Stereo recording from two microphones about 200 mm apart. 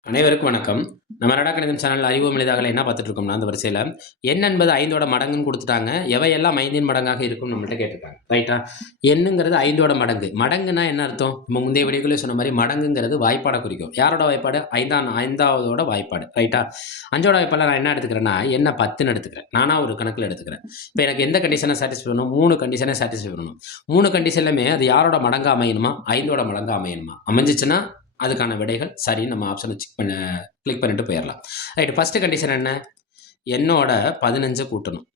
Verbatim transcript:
அனைவருக்கும் வணக்கம். நம்ம நடா கணிதம் சேனல் அறிவோம் எளிதாக என்ன பார்த்துட்டு இருக்கோம்னா, அந்த வரிசையில் எண் என்பது ஐந்தோட மடங்குன்னு கொடுத்துட்டாங்க. எவையெல்லாம் ஐந்தின் மடங்காக இருக்கும் நம்மள்ட்ட கேட்டிருக்காங்க. ரைட்டா? எண்ணுங்கிறது ஐந்தோட மடங்கு. மடங்குன்னா என்ன அர்த்தம்? நம்ம முந்தைய வீடியோக்களே சொன்ன மாதிரி மடங்குங்கிறது வாய்ப்பாடை குறிக்கும். யாரோட வாய்ப்பாடு? ஐந்தாம் ஐந்தாவதோட வாய்ப்பாடு. ரைட்டா? அஞ்சோட வாய்ப்பாடில் நான் என்ன எடுத்துக்கிறேன்னா, என்ன பத்துன்னு எடுத்துக்கிறேன். நானா ஒரு கணக்கில் எடுத்துக்கிறேன். இப்போ எனக்கு எந்த கண்டிஷனை சாட்டிஸ்ஃபை பண்ணணும்? மூணு கண்டிஷனை சாட்டிஸ்ஃபை பண்ணணும். மூணு கண்டிஷன்லையுமே அது யாரோட மடங்காக அமையணுமா? ஐந்தோட மடங்காக அமையணுமா? அமைஞ்சிச்சுன்னா அதுக்கான விடைகள் சரி. நம்ம ஆப்ஷனை செக் பண்ண கிளிக் பண்ணிட்டு போயிடலாம். ரைட். ஃபர்ஸ்ட் கண்டிஷன் என்ன? என்னோட பதினஞ்சு கூட்டணும்.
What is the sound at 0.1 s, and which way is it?
A man's voice, 50° left (ahead or behind).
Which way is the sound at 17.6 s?
65° left (ahead or behind).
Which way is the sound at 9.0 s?
60° left (ahead or behind).